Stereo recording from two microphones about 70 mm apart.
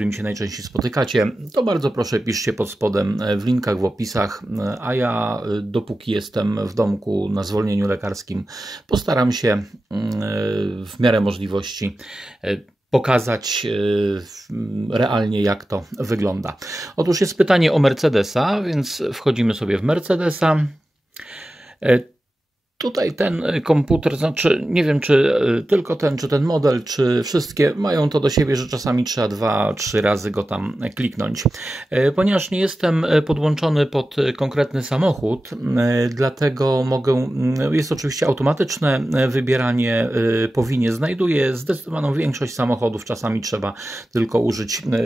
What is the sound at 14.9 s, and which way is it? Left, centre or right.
Speech, right.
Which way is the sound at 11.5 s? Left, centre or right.
Right.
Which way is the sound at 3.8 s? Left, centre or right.
Right.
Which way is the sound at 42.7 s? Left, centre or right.
Right.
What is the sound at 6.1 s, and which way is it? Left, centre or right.
Speech, right.